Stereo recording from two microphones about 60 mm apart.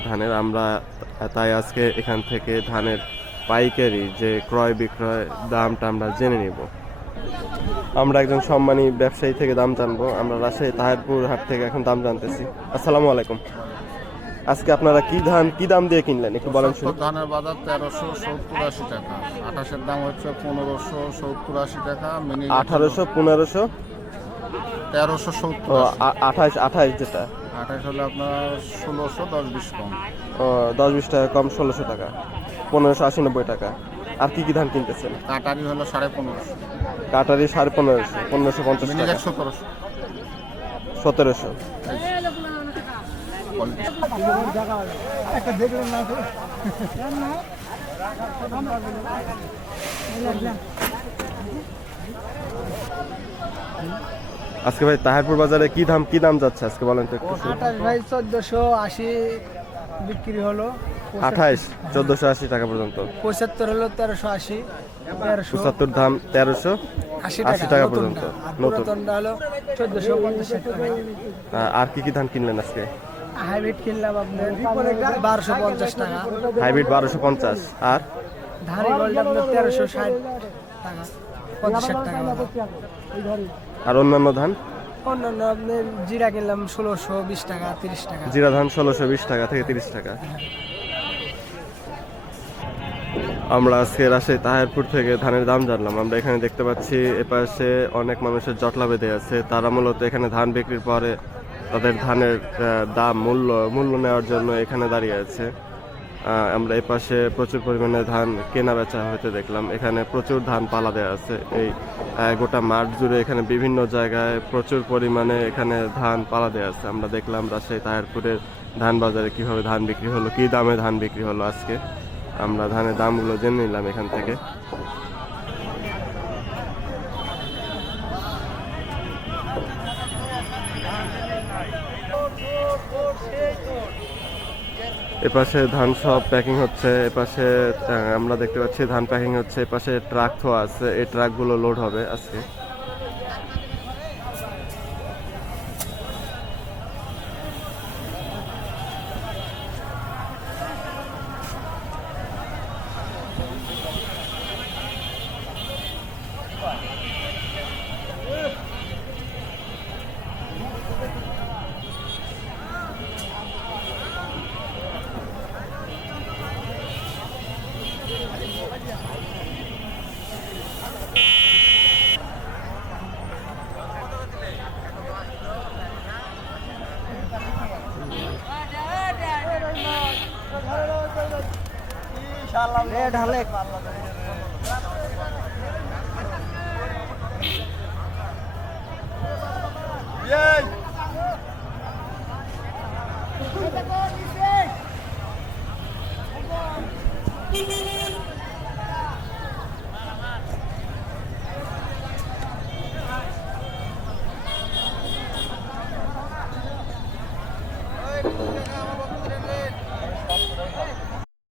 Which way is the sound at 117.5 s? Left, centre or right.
Left.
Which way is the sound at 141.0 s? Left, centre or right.
Left.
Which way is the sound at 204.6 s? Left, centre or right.
Left.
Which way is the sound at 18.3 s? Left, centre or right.
Right.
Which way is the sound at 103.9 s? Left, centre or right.
Left.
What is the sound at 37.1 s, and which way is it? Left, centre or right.
Speech, left.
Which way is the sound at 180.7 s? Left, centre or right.
Right.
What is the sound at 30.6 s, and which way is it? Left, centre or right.
Speech, left.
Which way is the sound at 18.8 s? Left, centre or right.
Centre.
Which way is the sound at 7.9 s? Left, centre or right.
Left.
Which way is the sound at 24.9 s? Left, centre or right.
Centre.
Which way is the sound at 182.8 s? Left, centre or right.
Centre.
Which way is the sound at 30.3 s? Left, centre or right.
Left.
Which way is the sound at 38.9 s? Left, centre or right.
Centre.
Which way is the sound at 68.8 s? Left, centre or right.
Centre.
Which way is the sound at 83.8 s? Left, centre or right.
Left.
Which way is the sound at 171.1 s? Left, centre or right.
Right.